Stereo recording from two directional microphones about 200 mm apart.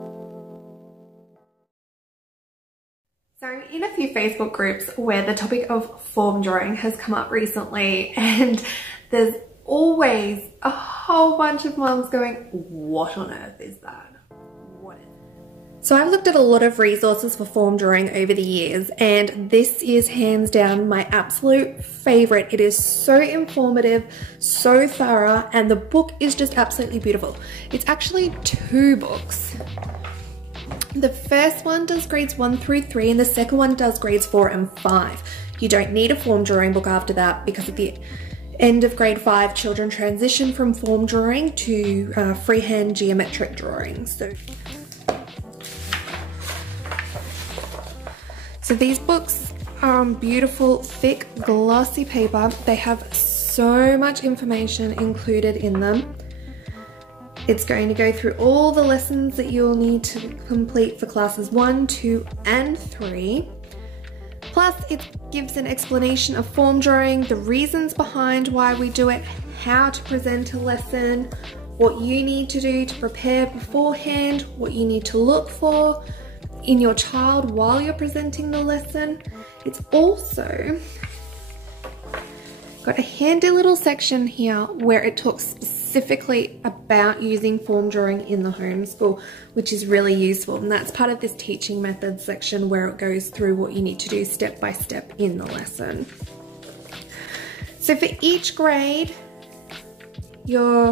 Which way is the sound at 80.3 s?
55° right (ahead or behind).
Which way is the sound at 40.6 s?
40° right (ahead or behind).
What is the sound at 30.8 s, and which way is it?
A woman's voice, 45° right (ahead or behind).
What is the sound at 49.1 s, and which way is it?
A woman's voice, 55° right (ahead or behind).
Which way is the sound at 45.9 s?
Centre (ahead or behind).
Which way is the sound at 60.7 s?
50° right (ahead or behind).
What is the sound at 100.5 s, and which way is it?
A woman's voice, 55° right (ahead or behind).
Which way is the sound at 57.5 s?
55° right (ahead or behind).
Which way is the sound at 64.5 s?
55° right (ahead or behind).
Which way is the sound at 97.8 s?
60° right (ahead or behind).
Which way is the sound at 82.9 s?
55° right (ahead or behind).